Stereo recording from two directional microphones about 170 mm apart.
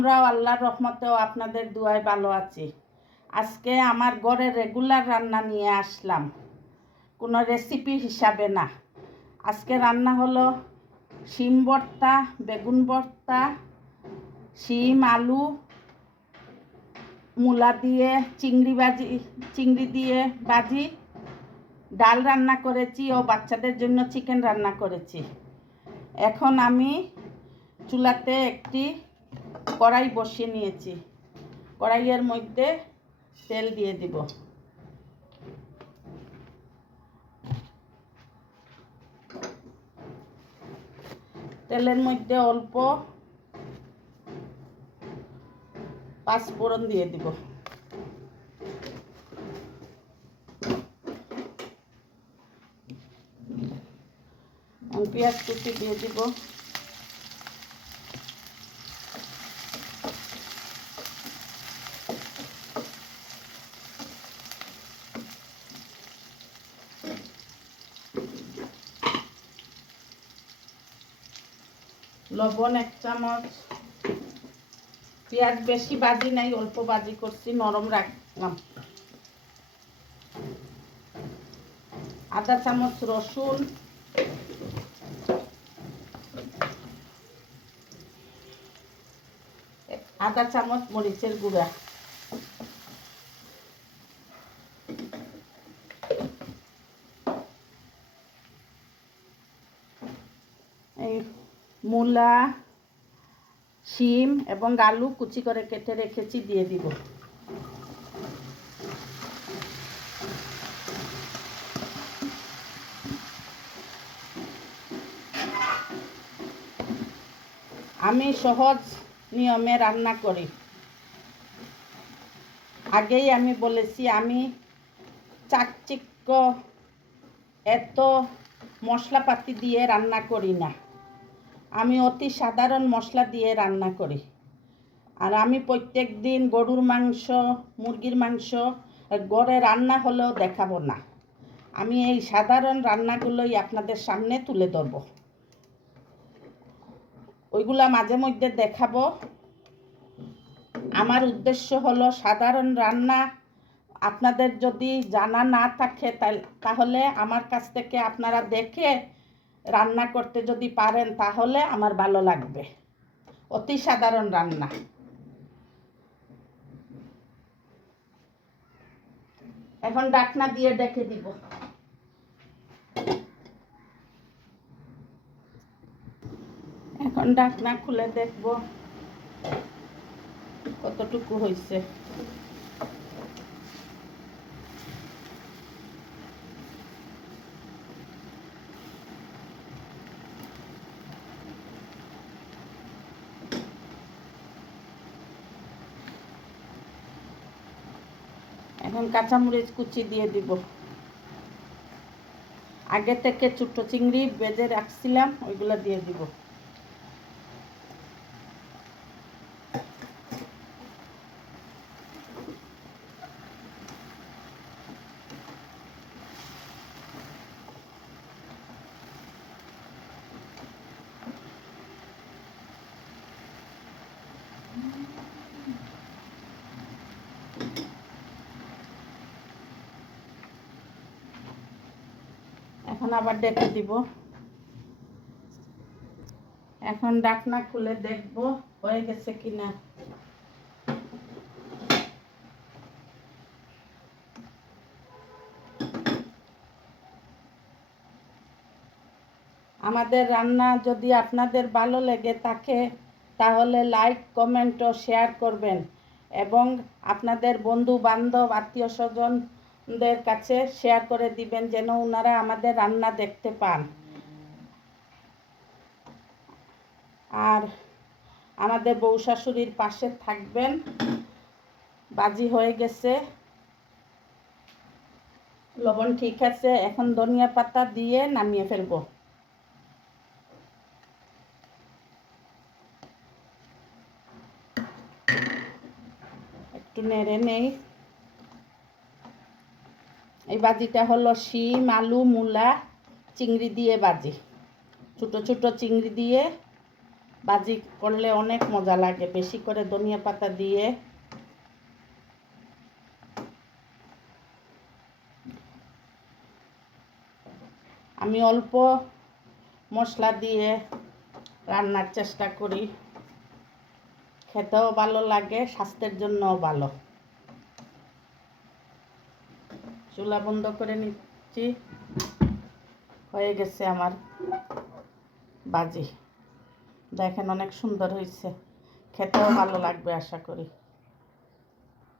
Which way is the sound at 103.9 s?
15° left (ahead or behind).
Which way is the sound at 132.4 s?
30° left (ahead or behind).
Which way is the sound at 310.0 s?
25° left (ahead or behind).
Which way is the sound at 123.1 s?
30° left (ahead or behind).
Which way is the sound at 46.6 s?
25° left (ahead or behind).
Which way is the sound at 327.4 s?
5° left (ahead or behind).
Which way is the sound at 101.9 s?
15° left (ahead or behind).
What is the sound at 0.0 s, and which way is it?
Speech, 20° left (ahead or behind).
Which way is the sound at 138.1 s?
30° left (ahead or behind).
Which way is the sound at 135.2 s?
30° left (ahead or behind).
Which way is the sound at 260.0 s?
30° left (ahead or behind).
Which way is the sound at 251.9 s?
30° left (ahead or behind).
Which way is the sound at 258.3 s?
20° left (ahead or behind).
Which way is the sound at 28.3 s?
20° left (ahead or behind).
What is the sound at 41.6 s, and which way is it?
Speech, 20° left (ahead or behind).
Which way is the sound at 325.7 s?
15° left (ahead or behind).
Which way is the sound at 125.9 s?
25° left (ahead or behind).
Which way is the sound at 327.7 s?
20° left (ahead or behind).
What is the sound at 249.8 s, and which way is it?
Speech, 25° left (ahead or behind).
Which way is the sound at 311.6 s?
30° left (ahead or behind).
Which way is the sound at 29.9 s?
20° left (ahead or behind).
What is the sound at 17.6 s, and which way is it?
Speech, 20° left (ahead or behind).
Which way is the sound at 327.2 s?
15° left (ahead or behind).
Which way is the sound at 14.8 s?
15° left (ahead or behind).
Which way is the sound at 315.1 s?
30° left (ahead or behind).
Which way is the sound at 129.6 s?
30° left (ahead or behind).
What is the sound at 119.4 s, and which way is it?
A woman's voice, 30° left (ahead or behind).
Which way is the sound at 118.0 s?
30° left (ahead or behind).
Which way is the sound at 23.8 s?
10° left (ahead or behind).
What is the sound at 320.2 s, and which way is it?
A woman's voice, 25° left (ahead or behind).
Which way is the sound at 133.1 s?
35° left (ahead or behind).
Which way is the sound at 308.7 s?
20° left (ahead or behind).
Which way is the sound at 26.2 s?
15° left (ahead or behind).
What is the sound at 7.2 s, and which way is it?
Speech, 15° left (ahead or behind).